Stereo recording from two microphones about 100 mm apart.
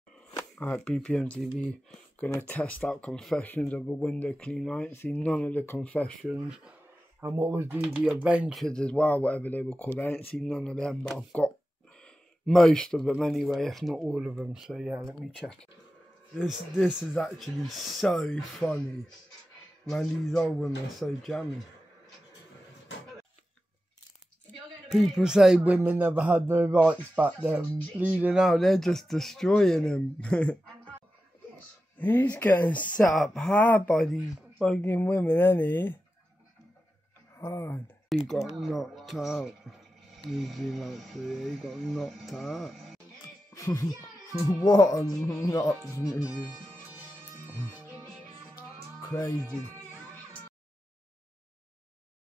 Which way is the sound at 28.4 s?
Centre (ahead or behind).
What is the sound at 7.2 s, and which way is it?
Speech, 25° right (ahead or behind).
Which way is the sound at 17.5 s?
Centre (ahead or behind).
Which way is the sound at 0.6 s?
15° left (ahead or behind).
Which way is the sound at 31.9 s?
15° left (ahead or behind).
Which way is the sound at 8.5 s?
5° left (ahead or behind).